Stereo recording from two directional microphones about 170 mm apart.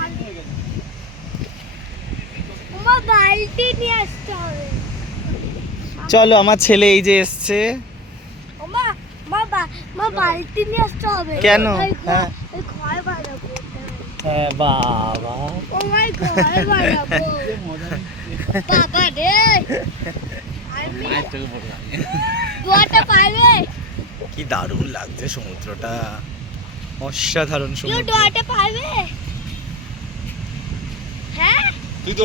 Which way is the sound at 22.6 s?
55° left (ahead or behind).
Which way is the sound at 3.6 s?
40° right (ahead or behind).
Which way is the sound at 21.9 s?
75° right (ahead or behind).